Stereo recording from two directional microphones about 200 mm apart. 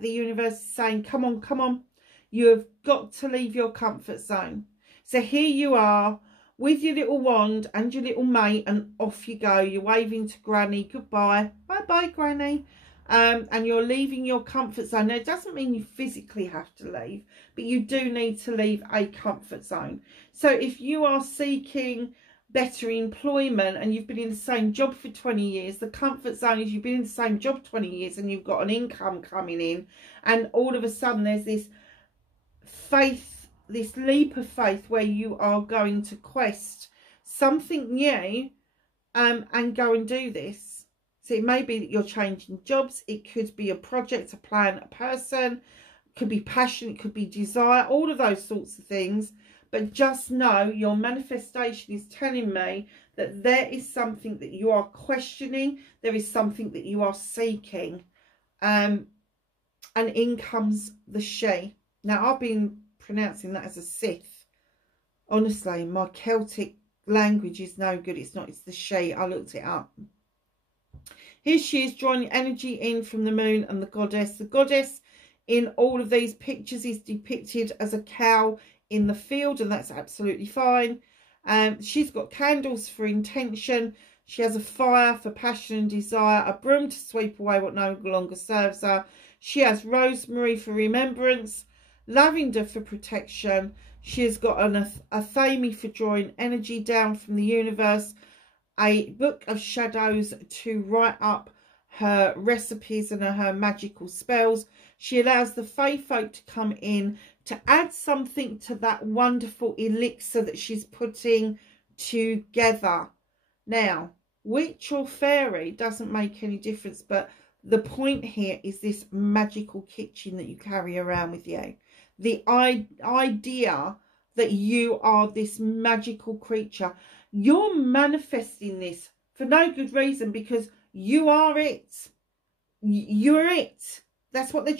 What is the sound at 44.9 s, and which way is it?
A woman's voice, 45° left (ahead or behind).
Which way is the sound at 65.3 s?
45° left (ahead or behind).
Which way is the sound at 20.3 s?
50° left (ahead or behind).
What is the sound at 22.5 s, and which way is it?
Speech, 50° left (ahead or behind).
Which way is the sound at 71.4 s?
45° left (ahead or behind).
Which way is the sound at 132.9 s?
45° left (ahead or behind).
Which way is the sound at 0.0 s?
50° left (ahead or behind).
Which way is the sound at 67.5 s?
45° left (ahead or behind).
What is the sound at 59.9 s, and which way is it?
A woman's voice, 45° left (ahead or behind).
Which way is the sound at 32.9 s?
50° left (ahead or behind).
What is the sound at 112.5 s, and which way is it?
Speech, 45° left (ahead or behind).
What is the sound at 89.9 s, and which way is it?
A woman's voice, 45° left (ahead or behind).